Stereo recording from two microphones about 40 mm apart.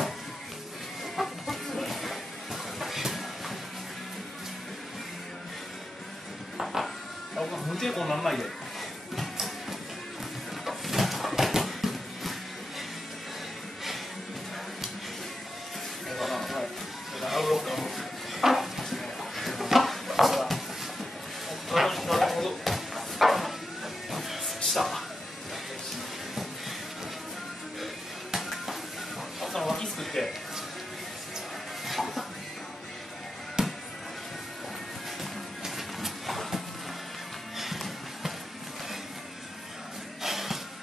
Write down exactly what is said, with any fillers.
無抵抗なんないで。下。その脇すくって。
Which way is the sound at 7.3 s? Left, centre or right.
Centre.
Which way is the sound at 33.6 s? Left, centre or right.
Centre.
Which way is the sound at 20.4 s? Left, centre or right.
Centre.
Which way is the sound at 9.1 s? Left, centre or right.
Centre.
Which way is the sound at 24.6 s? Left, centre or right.
Centre.